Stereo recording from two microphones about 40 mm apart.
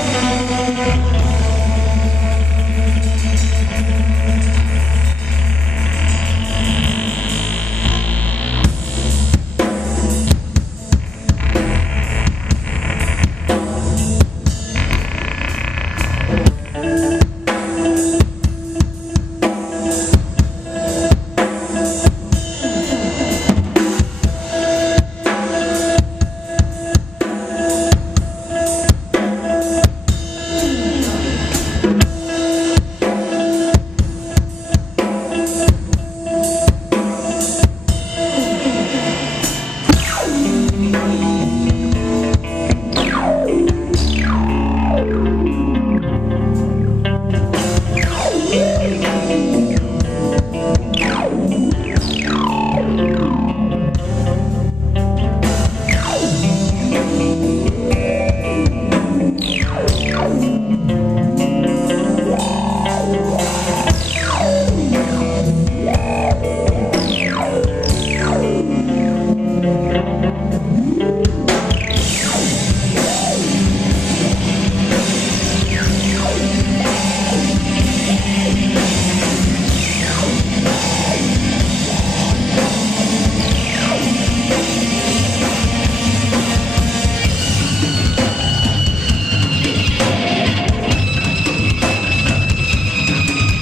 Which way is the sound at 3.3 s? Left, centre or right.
Centre.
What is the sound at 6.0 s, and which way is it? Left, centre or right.
Music, left.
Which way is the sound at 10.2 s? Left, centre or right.
Left.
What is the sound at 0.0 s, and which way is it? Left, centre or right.
Music, centre.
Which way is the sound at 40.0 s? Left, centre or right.
Centre.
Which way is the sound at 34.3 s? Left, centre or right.
Centre.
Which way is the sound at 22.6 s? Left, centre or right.
Centre.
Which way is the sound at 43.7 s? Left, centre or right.
Centre.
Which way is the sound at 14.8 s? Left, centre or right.
Left.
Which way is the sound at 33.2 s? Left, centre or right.
Centre.